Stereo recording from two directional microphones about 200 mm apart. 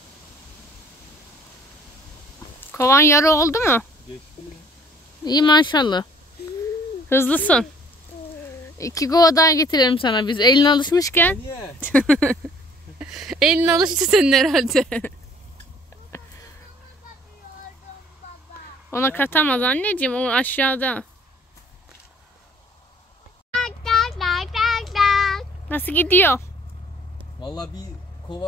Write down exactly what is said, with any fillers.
Kovan yarı oldu mu? Geçti. İyi maşallah. Hızlısın. İki kova daha getirelim sana biz. Elin alışmışken. Niye? Elin alıştı senin herhalde. Ona katamaz anneciğim. O aşağıda. Nasıl gidiyor? Vallahi bir kova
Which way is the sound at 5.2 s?
20° left (ahead or behind).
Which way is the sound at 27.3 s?
20° left (ahead or behind).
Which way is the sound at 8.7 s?
15° left (ahead or behind).